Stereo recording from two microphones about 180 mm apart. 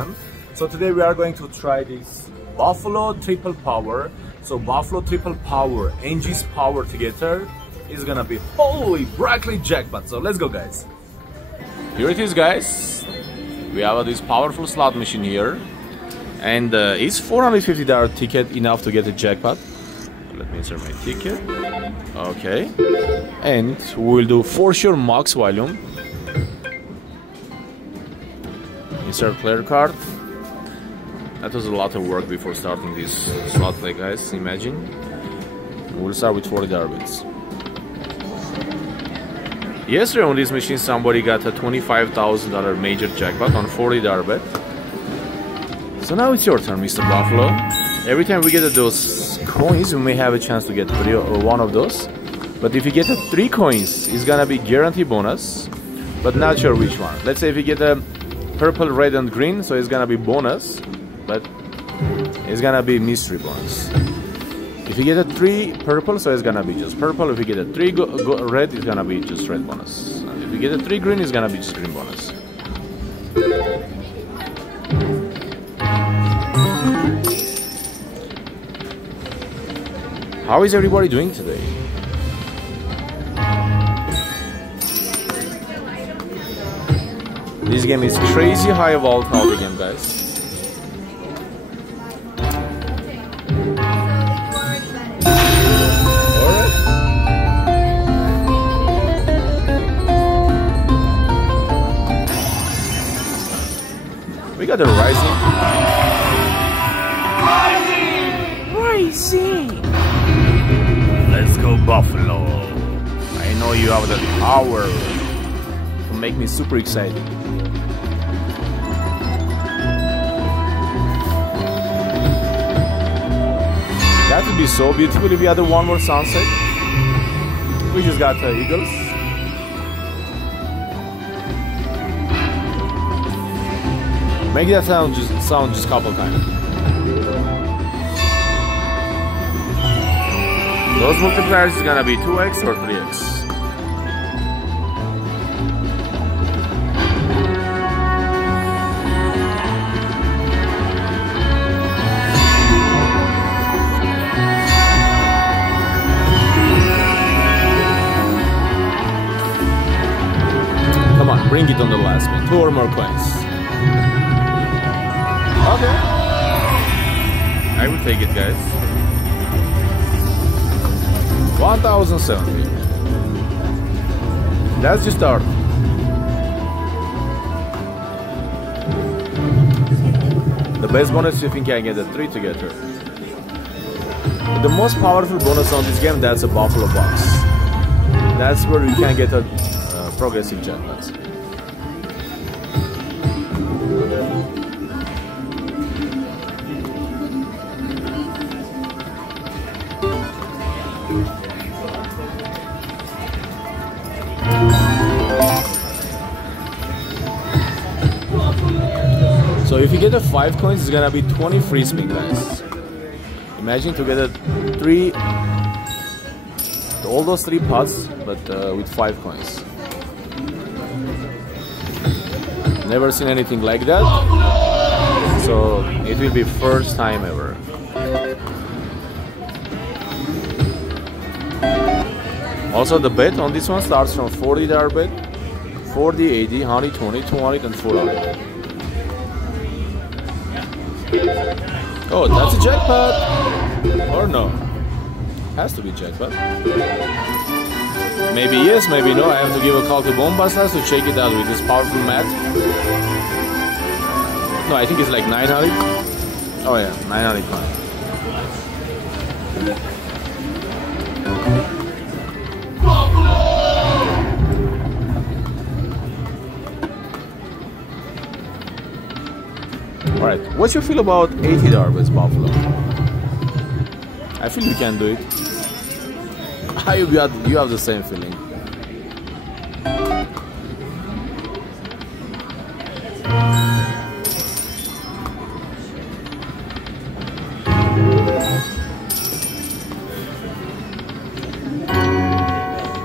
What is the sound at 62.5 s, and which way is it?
Speech, 10° left (ahead or behind).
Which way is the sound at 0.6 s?
15° right (ahead or behind).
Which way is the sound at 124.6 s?
35° left (ahead or behind).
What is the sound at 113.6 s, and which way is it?
Speech, centre (ahead or behind).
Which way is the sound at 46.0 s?
15° left (ahead or behind).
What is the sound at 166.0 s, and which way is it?
Music, centre (ahead or behind).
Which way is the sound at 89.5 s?
25° left (ahead or behind).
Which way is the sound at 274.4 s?
25° left (ahead or behind).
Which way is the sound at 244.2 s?
35° left (ahead or behind).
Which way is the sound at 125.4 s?
20° left (ahead or behind).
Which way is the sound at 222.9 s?
30° left (ahead or behind).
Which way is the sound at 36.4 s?
35° left (ahead or behind).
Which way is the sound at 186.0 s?
15° left (ahead or behind).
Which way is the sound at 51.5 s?
25° left (ahead or behind).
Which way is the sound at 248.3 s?
30° left (ahead or behind).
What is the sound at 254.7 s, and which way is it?
Speech, 25° left (ahead or behind).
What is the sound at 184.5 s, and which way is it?
Speech, 20° left (ahead or behind).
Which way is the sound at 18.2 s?
30° left (ahead or behind).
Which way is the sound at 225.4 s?
10° left (ahead or behind).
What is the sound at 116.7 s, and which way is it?
Speech, 20° left (ahead or behind).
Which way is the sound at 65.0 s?
20° left (ahead or behind).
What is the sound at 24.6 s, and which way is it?
Speech, 60° right (ahead or behind).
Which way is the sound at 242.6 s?
25° left (ahead or behind).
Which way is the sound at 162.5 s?
35° left (ahead or behind).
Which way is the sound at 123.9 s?
25° left (ahead or behind).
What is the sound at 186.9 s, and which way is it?
Music, 15° left (ahead or behind).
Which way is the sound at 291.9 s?
20° left (ahead or behind).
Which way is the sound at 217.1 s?
15° left (ahead or behind).